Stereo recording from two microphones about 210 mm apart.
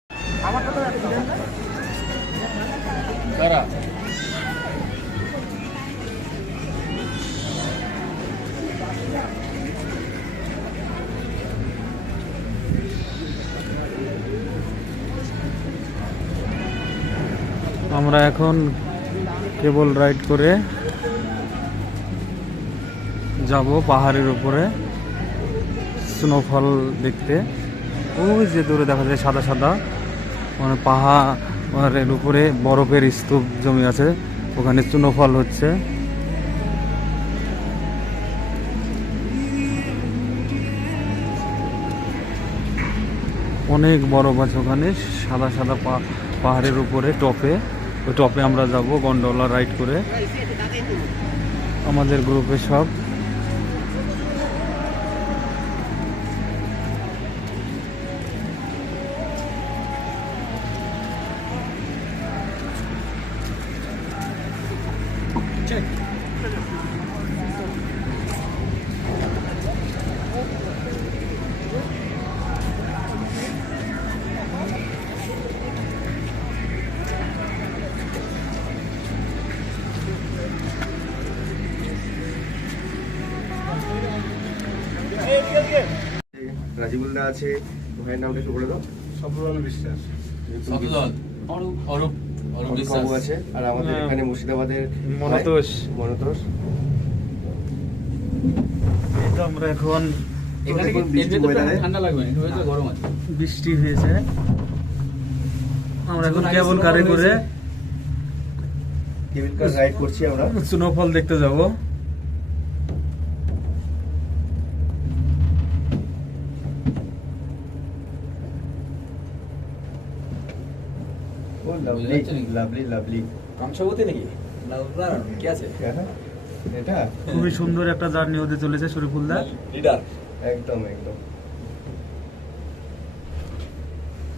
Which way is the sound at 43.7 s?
15° left (ahead or behind).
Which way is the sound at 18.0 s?
10° left (ahead or behind).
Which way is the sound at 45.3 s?
Centre (ahead or behind).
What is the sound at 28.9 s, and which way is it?
Speech, centre (ahead or behind).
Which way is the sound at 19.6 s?
15° left (ahead or behind).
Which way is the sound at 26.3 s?
15° left (ahead or behind).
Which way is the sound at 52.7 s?
5° left (ahead or behind).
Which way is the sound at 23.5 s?
5° left (ahead or behind).